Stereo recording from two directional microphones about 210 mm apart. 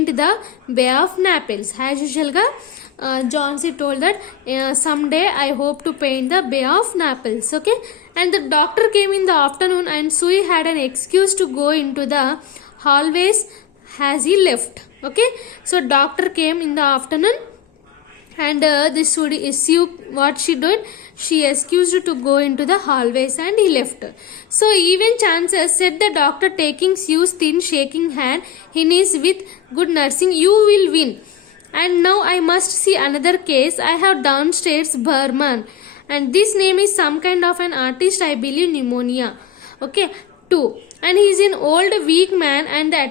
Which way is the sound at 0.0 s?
45° left (ahead or behind).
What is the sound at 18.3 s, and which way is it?
A woman's voice, 45° left (ahead or behind).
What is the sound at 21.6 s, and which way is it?
A woman's voice, 45° left (ahead or behind).